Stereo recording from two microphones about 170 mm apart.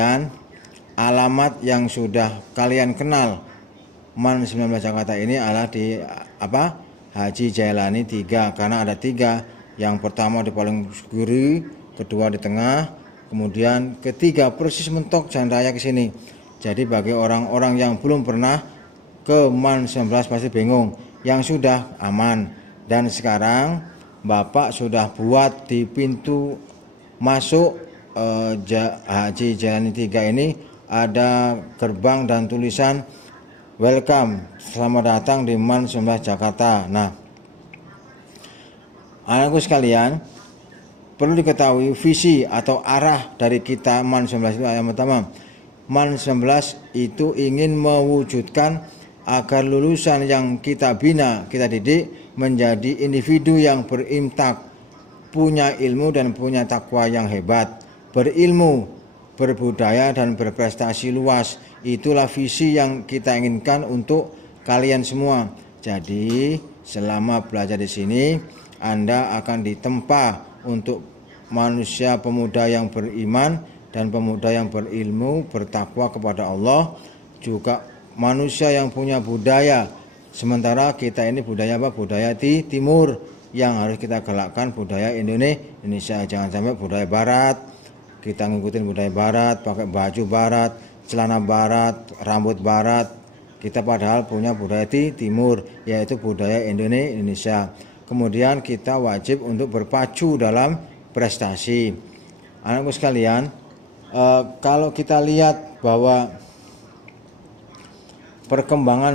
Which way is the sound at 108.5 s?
45° left (ahead or behind).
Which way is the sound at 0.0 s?
50° left (ahead or behind).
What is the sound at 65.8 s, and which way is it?
A man's voice, 50° left (ahead or behind).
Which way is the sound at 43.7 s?
50° left (ahead or behind).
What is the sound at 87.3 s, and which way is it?
A man's voice, 50° left (ahead or behind).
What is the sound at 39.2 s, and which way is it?
Speech, 50° left (ahead or behind).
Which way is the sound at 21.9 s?
50° left (ahead or behind).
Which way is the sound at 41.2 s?
50° left (ahead or behind).